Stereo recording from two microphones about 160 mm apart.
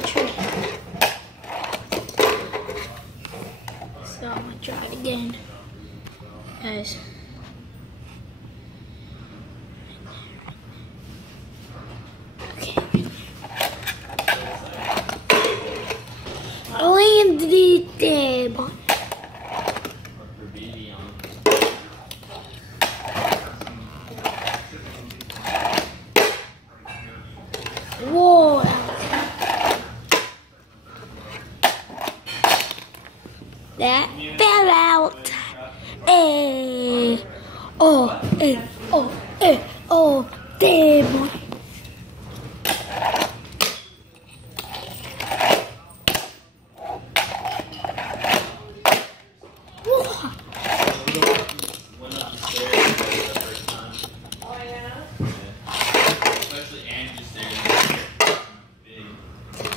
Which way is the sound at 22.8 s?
10° left (ahead or behind).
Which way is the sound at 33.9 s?
30° left (ahead or behind).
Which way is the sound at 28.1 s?
40° left (ahead or behind).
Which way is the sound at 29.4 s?
5° left (ahead or behind).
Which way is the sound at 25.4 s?
10° left (ahead or behind).